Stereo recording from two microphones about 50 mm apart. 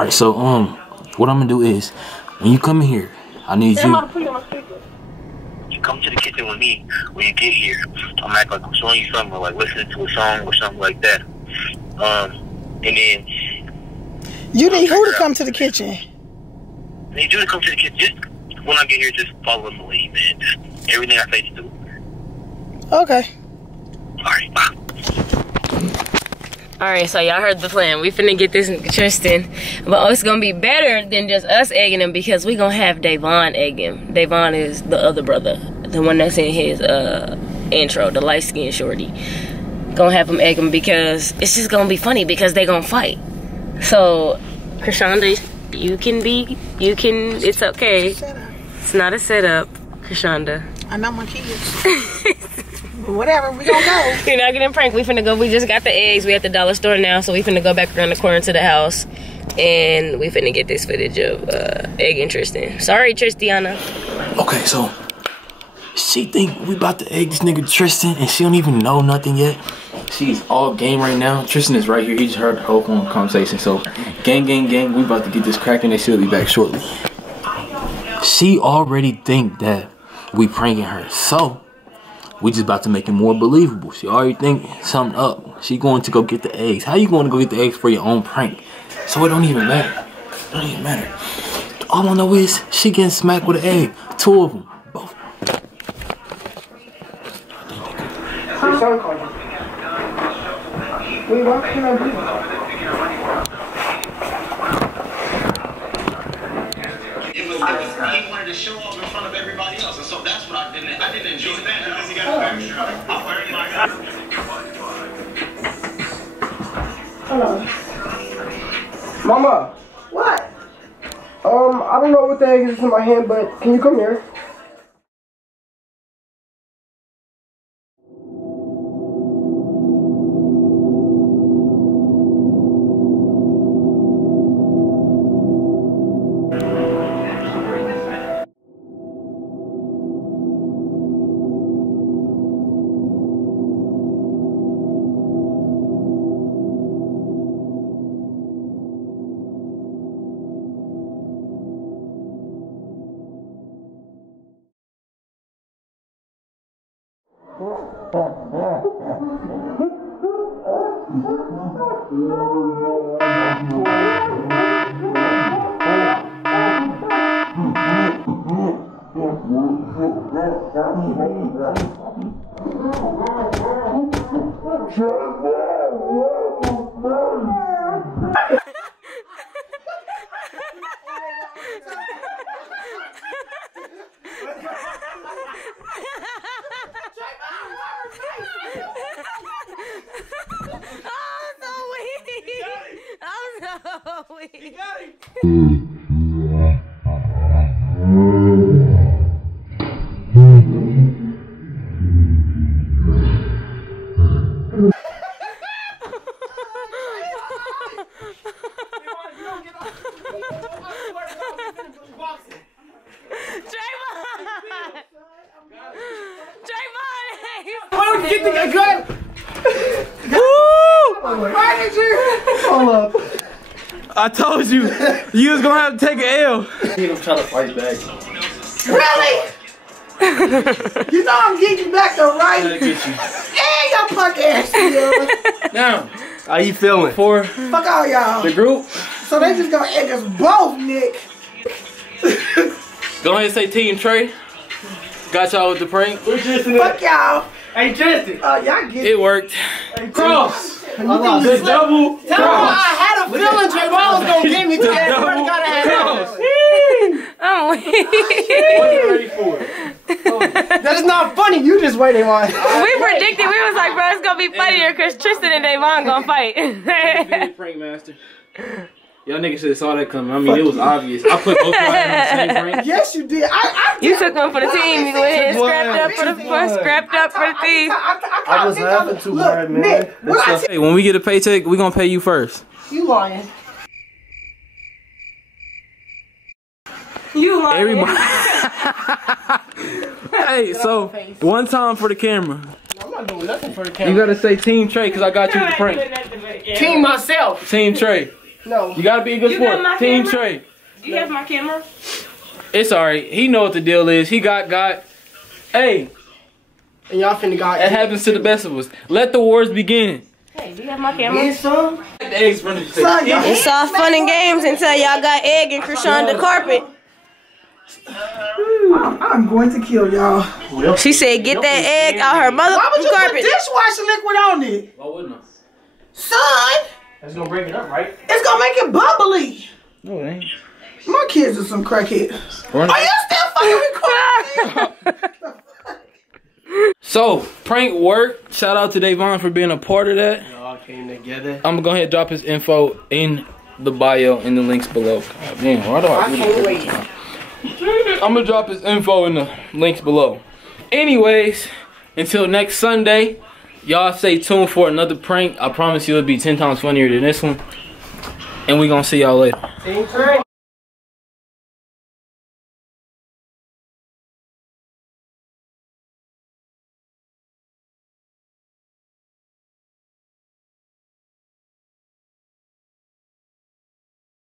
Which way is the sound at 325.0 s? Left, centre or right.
Centre.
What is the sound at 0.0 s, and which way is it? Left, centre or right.
Speech, centre.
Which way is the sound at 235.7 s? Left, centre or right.
Left.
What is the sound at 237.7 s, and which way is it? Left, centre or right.
Speech, centre.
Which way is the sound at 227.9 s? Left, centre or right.
Right.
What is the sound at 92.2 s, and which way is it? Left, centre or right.
Speech, centre.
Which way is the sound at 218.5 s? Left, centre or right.
Centre.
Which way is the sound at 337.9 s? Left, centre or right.
Left.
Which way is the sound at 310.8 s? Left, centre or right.
Left.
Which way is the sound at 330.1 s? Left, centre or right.
Left.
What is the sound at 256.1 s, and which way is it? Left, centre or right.
Speech, right.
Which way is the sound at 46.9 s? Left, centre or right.
Left.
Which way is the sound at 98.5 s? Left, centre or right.
Left.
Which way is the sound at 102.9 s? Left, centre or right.
Left.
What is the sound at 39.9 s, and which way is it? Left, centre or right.
A woman's voice, centre.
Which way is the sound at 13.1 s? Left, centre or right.
Centre.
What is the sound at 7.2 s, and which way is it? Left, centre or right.
Speech, left.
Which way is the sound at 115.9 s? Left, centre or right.
Right.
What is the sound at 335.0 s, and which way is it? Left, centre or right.
Speech, right.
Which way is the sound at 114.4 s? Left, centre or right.
Right.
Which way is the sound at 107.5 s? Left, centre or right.
Centre.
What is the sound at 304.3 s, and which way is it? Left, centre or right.
Speech, centre.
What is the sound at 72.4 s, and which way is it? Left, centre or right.
Speech, left.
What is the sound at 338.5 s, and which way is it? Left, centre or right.
Speech, left.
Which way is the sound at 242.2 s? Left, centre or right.
Centre.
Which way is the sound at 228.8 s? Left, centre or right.
Centre.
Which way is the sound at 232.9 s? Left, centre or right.
Left.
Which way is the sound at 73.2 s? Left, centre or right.
Centre.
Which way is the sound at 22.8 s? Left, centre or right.
Left.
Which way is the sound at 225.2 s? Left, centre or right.
Centre.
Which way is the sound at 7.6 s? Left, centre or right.
Centre.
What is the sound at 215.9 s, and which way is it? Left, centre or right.
Whimper, centre.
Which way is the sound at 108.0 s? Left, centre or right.
Centre.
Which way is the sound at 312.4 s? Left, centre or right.
Centre.